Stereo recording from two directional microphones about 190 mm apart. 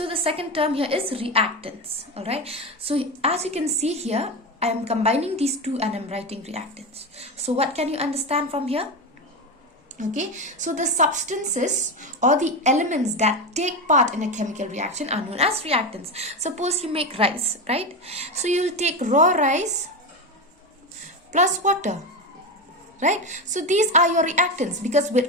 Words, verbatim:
So the second term here is reactants. All right. So as you can see here, I am combining these two and I'm writing reactants. So what can you understand from here? Okay, so the substances or the elements that take part in a chemical reaction are known as reactants. Suppose you make rice, right? So you will take raw rice plus water, right? So these are your reactants, because with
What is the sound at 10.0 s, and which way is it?
A woman's voice, 40° right (ahead or behind).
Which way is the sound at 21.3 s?
40° right (ahead or behind).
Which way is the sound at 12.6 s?
35° right (ahead or behind).